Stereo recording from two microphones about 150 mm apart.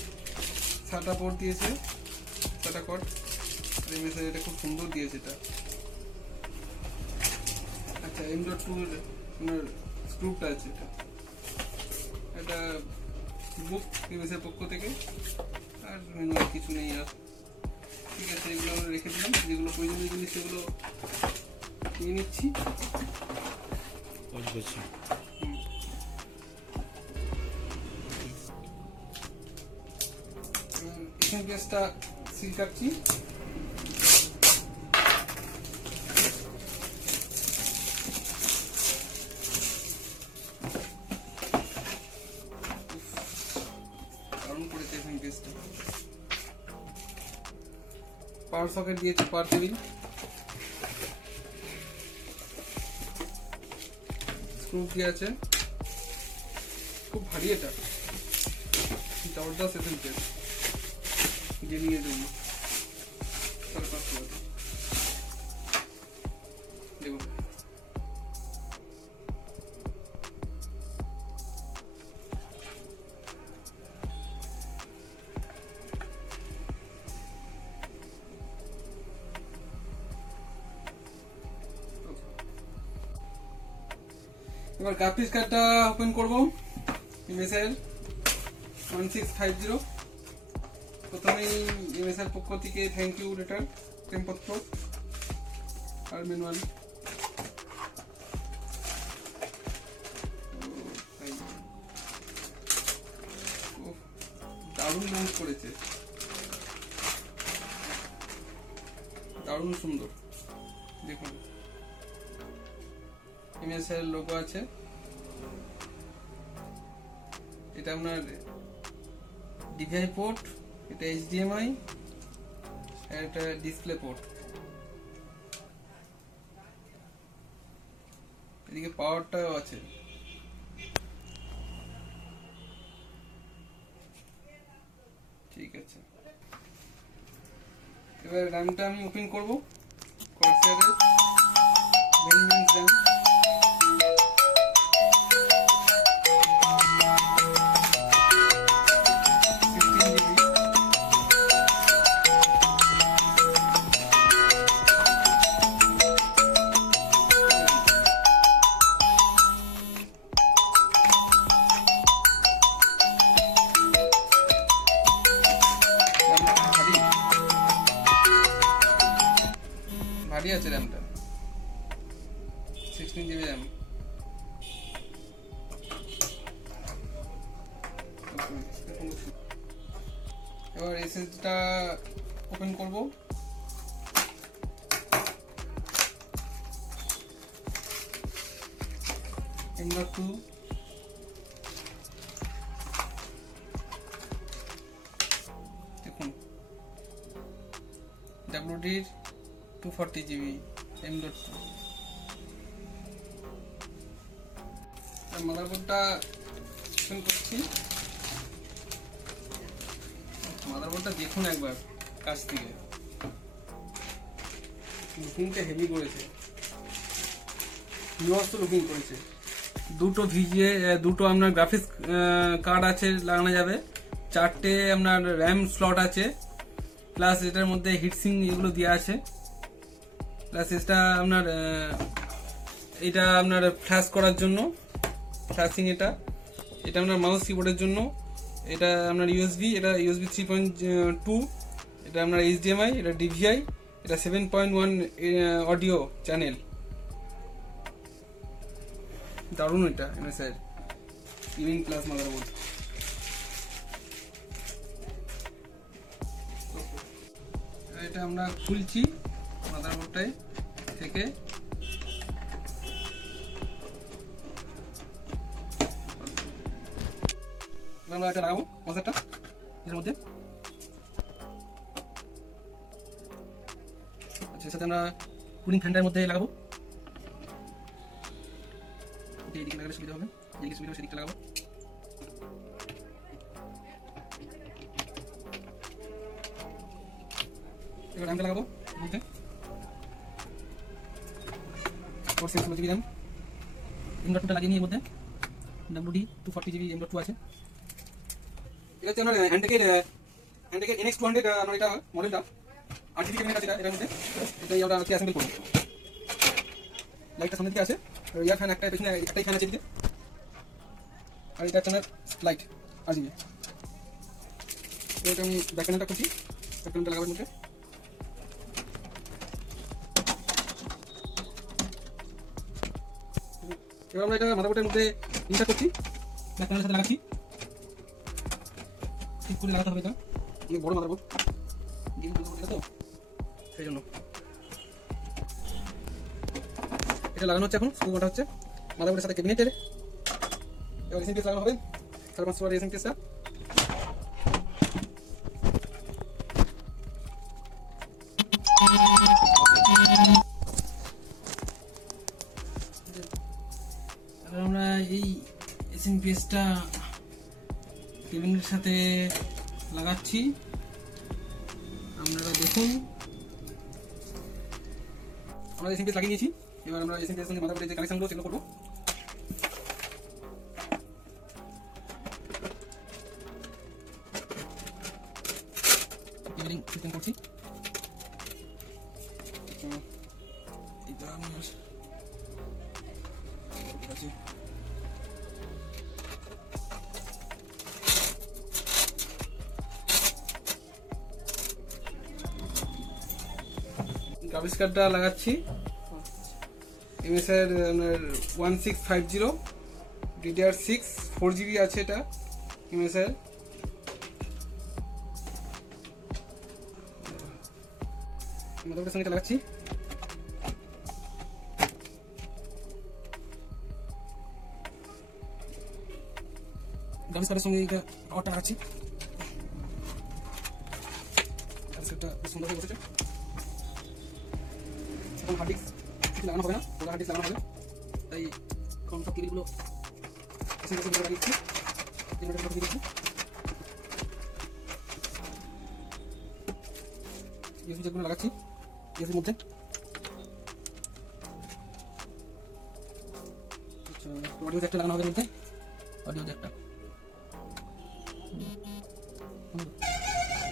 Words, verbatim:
সাটা পট দিয়েছে, সাটা কট মেসেজ, এটা খুব সুন্দর দিয়েছে এটা। আচ্ছা এম ডট টু স্ক্রুপটা আছে, এটা এটা বুক টিভিসের পক্ষ থেকে, আর মেনু আর কিছু নেই আর। ঠিক আছে, এগুলো আমরা রেখে দিলাম, যেগুলো প্রয়োজনীয় জিনিস সেগুলো নিয়ে নিচ্ছি। এখানে গ্যাসটা সিল কাটছি। পাওয়ার সকেট দিয়েছি, পাওয়ার টেবিল, স্ক্রু দিয়ে আছে, খুব ভারী এটা, জবরদস্ত এসেন্সের গেমিং এর জন্য। দেখুন এবার গ্রাফিক্স কার্ডটা ওপেন করবো। MSI one six five zero. প্রথমেই এমএসআই পক্ষ থেকে thank you later, প্রেমপত্র R manual. দারুণ লঞ্চ করেছে, দারুণ সুন্দর। দেখুন এমএসআই এর লোগো আছে, এটা আপনার ডিভিআই পোর্ট, এটা এইচডিএমআই, আর এটা ডিসপ্লে পোর্ট। এদিকে পাওয়ারটাও আছে। ঠিক আছে, এবার র্যামটা আমি ওপেন করবো। কর্সারের ভেনভিন র্যাম, ভারী আছে র্যামটা, সিক্সটিন জিবি র্যাম। এবার এসএসডিটা ওপেন করব। এম ডট টু দেখুন, ডাব্লিউডির two forty GB M dot two. মাদারবোর্ডটা open করছি। মাদারবোর্ডটা দেখুন একবার কাছ থেকে, লুকিংটা হেভি করেছে, নিউস্ত লুকিং করেছে। দুটো ভিজিএ, দুটো আপনার গ্রাফিক্স কার্ড আছে লাগানো যাবে, চারটে আপনার র্যাম স্লট আছে, প্লাস এটার মধ্যে হিটসিং এগুলো দেওয়া আছে। গ্লাসেসটা আপনার এটা আপনার ফ্ল্যাশ করার জন্য, ফ্ল্যাশিং এটা এটা আপনার মাউস কিবোর্ডের জন্য, এটা আপনার ইউএসবি, এটা ইউএসবি থ্রি পয়েন্ট টু, এটা আপনার এইচডিএমআই, এটা ডিভিআই, এটা seven point one audio channel, দারুণ এটা এমএসআই ইভিন প্লাস মাদারবোর্ড। এটা আমরা খুলছি মাদারবোর্ডটাই থেকে, আমরা এটা লাগাবো কনসেপ্টটা এর মধ্যে। আচ্ছা, সাথে আমরা কুলিং ফ্যানটার মধ্যে লাগাবো, এইদিকে লাগালে সুবিধা হবে, যেদিকে সুবিধা হবে সেদিকটা লাগাবো। এবার র্যামটা লাগাবো মধ্যে, four six GB RAM, M dot টুটা লাগিয়ে নিয়ে এর মধ্যে WD two forty GB M dot two আছে। এটা হচ্ছে আপনার হ্যান্ডটেকের হ্যান্ডটেকের এনএক্স টু হান্ড্রেড আপনার এটা মডেলটা, আট জিবি ক্যামেরা আছে এটা, এটার মধ্যে এটাই আমরা আজকে অ্যাসেম্বল করবো। লাইটটা সামনের দিকে আছে, ইয়ার ফ্যান একটা, পেছনে একটাই ফ্যান আছে এদিকে, আর এটা হচ্ছে আপনার লাইট আট জিবি। এটা আমি ব্যাক প্যানেলটা করছি, ব্যাক প্যানেলটা লাগাবার মধ্যে এবার আমরা এটা মাদারবোর্ডের মধ্যে ইনসার্ট করছি, ব্যাক প্যানেলের সাথে লাগাচ্ছি, ঠিক করে লাগাতে হবে। এটা অনেক বড় মাদারবোর্ড তো সেই জন্য এটা লাগানো হচ্ছে, এখন স্ক্রু কাটা হচ্ছে মাদারবোর্ডের সাথে ক্যাবিনেটের। এবার এসএম পিএস লাগানো হবে, সাড়ে পাঁচশো ওয়াট এসএম পিএসটা। আমরা এই এসএম পিএসটা ক্যাবিনেটের সাথে লাগাচ্ছি, আপনারা দেখুন। আমরা এসএম পিএস লাগিয়ে নিয়েছি, এবার আমরা এসএম পিএস সঙ্গে মাদারবোর্ডের যে কানেকশনগুলো সেগুলো করবো। কেবলিং সিস্টেম করছি, এটা আমার আছে গ্রাফিক্স কার্ডটা লাগাচ্ছি, এমএসআই এর আপনার one six five zero DDR six four GB আছে এটা এমএসআই। মাদারবোর্ডের সঙ্গে লাগাচ্ছি, গ্রাফিক্স কার্ডের সঙ্গে এটা পাওয়ারটা লাগাচ্ছি, গ্রাফিক্স কার্ডটা সুন্দর হয়ে বসেছে। এখন হার্ড ডিস্ক লাগানো হবে না, ওটা হার্ড ডিস্ক লাগানো হবে, তাই এখন সব কেবিলগুলো লাগিয়েছি, দিয়েছি ইউএসবি যেগুলো লাগাচ্ছি ইউএসবির মধ্যে। অডিও জ্যাকটা লাগানো হবে মধ্যে, অডিও জ্যাকটা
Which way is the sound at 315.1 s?
Centre (ahead or behind).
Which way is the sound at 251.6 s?
Centre (ahead or behind).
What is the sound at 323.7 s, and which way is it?
Speech, 5° left (ahead or behind).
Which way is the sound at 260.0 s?
Centre (ahead or behind).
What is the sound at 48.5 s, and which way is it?
Speech, 15° left (ahead or behind).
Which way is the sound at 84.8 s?
Centre (ahead or behind).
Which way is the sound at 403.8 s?
Centre (ahead or behind).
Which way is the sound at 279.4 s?
5° right (ahead or behind).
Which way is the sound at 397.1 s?
Centre (ahead or behind).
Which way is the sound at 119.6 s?
Centre (ahead or behind).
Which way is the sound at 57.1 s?
Centre (ahead or behind).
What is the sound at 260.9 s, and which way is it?
Music, centre (ahead or behind).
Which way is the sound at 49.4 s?
10° left (ahead or behind).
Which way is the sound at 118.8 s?
Centre (ahead or behind).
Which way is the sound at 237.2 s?
Centre (ahead or behind).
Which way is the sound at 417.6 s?
15° right (ahead or behind).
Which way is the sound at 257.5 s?
Centre (ahead or behind).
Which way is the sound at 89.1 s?
5° right (ahead or behind).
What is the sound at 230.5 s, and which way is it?
Speech, 15° left (ahead or behind).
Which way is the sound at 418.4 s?
45° right (ahead or behind).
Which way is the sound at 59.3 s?
Centre (ahead or behind).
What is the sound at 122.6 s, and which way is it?
Music, centre (ahead or behind).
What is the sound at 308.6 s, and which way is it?
Speech, 20° left (ahead or behind).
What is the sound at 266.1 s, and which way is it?
Music, 5° left (ahead or behind).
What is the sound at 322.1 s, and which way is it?
Music, centre (ahead or behind).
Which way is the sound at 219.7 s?
Centre (ahead or behind).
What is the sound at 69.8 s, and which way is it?
Music, centre (ahead or behind).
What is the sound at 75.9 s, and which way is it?
Music, centre (ahead or behind).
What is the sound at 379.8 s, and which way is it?
Speech, 30° right (ahead or behind).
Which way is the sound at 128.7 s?
5° right (ahead or behind).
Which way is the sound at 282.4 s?
Centre (ahead or behind).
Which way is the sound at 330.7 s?
Centre (ahead or behind).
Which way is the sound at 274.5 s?
5° left (ahead or behind).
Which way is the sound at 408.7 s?
Centre (ahead or behind).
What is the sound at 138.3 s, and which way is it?
Speech, centre (ahead or behind).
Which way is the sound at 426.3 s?
Centre (ahead or behind).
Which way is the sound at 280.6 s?
5° right (ahead or behind).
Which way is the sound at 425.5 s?
Centre (ahead or behind).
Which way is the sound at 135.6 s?
5° right (ahead or behind).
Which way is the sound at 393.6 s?
Centre (ahead or behind).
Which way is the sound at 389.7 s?
Centre (ahead or behind).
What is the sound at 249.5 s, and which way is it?
Speech, 15° left (ahead or behind).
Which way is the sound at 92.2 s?
Centre (ahead or behind).